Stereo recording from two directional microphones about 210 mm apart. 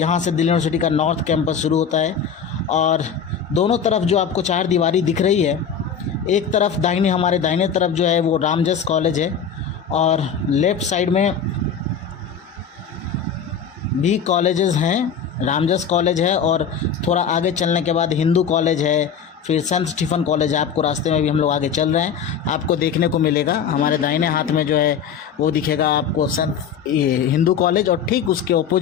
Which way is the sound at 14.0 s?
35° left (ahead or behind).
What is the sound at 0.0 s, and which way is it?
A man's voice, 35° left (ahead or behind).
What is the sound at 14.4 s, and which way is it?
Speech, 35° left (ahead or behind).